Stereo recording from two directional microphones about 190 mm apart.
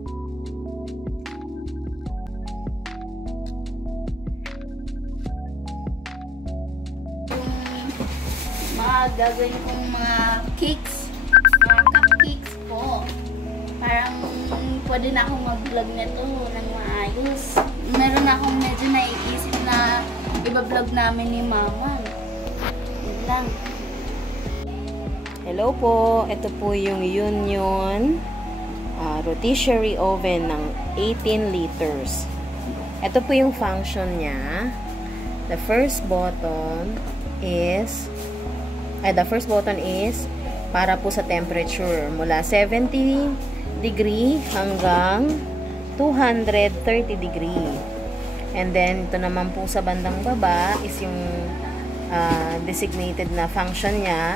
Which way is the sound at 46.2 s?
Centre (ahead or behind).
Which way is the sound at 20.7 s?
55° right (ahead or behind).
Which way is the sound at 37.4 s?
Centre (ahead or behind).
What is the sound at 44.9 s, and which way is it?
Speech, centre (ahead or behind).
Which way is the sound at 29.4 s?
Centre (ahead or behind).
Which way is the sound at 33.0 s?
Centre (ahead or behind).